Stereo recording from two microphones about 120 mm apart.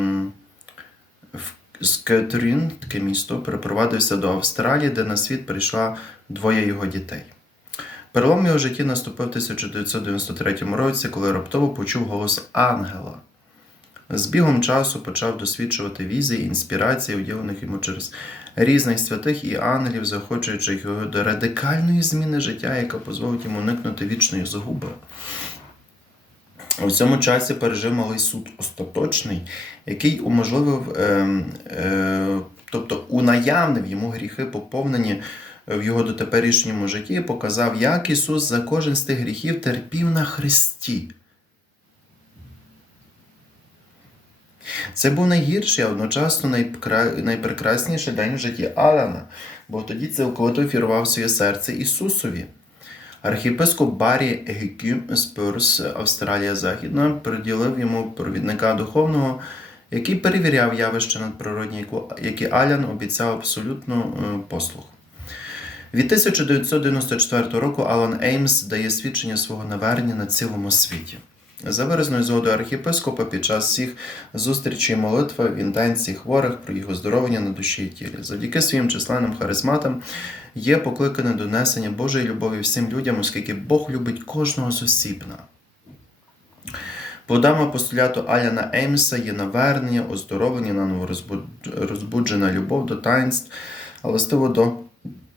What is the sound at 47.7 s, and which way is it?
Speech, 10° right (ahead or behind).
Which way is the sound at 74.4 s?
10° right (ahead or behind).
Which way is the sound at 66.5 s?
15° right (ahead or behind).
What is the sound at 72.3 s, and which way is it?
Speech, 15° right (ahead or behind).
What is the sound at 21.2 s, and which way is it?
Speech, 10° right (ahead or behind).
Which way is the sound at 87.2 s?
15° right (ahead or behind).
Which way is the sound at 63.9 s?
15° left (ahead or behind).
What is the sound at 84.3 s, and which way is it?
Speech, 15° right (ahead or behind).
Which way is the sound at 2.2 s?
15° right (ahead or behind).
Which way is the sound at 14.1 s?
10° right (ahead or behind).